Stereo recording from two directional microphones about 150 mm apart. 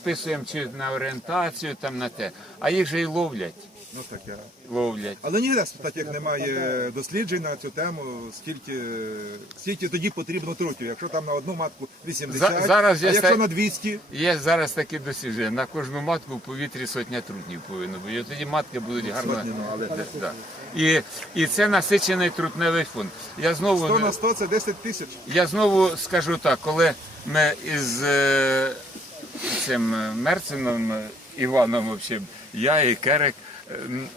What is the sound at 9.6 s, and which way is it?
Speech, 90° right.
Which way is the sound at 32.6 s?
45° right (ahead or behind).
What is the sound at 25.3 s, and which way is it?
Speech, centre (ahead or behind).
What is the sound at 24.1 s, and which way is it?
Speech, 90° right.